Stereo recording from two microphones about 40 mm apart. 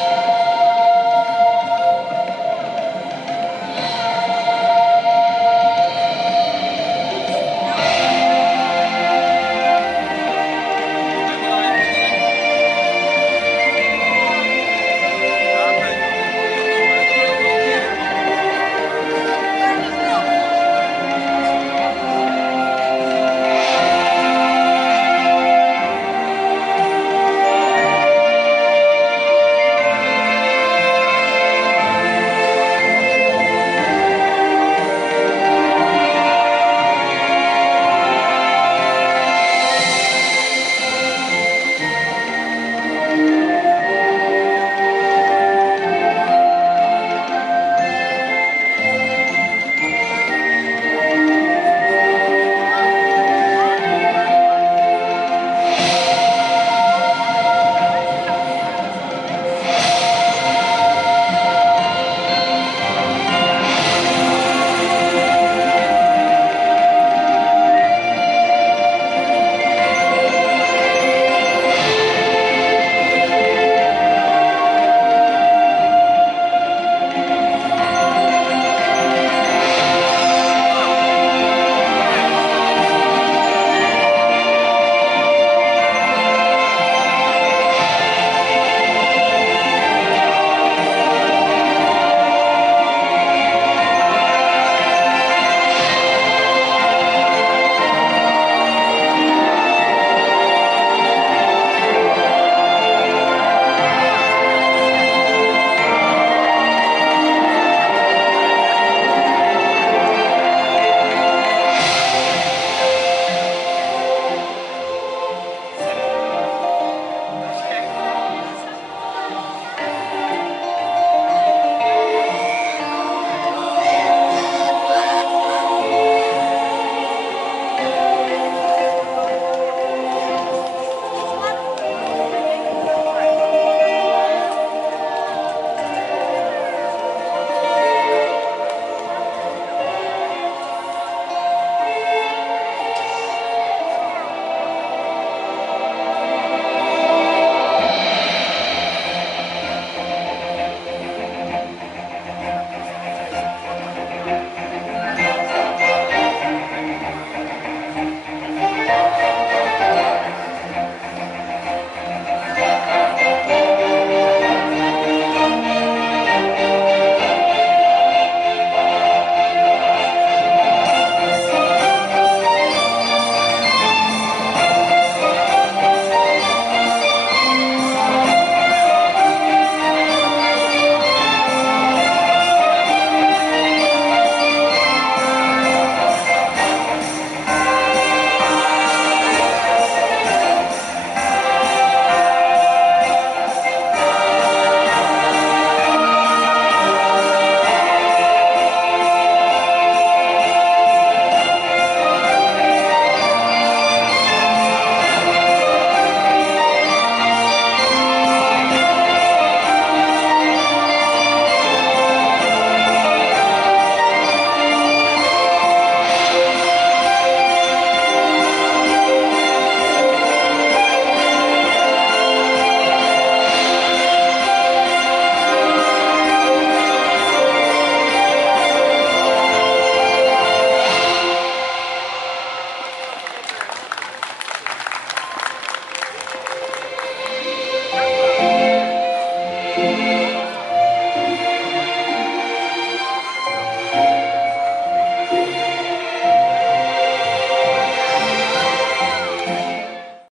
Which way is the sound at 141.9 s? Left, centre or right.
Centre.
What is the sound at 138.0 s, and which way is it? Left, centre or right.
Music, centre.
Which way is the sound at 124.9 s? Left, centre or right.
Right.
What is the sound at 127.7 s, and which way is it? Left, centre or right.
Music, centre.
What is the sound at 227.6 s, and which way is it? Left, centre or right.
Music, centre.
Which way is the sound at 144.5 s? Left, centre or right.
Centre.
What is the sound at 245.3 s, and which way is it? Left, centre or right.
Music, centre.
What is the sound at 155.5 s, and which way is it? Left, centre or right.
Music, centre.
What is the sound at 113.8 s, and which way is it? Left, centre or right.
Music, centre.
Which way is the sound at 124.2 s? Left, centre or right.
Centre.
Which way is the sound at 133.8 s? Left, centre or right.
Centre.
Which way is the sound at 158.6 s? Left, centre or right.
Centre.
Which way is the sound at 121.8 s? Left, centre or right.
Centre.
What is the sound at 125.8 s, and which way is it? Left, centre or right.
Music, centre.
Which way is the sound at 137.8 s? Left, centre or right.
Centre.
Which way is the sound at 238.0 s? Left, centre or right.
Centre.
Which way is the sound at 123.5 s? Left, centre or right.
Centre.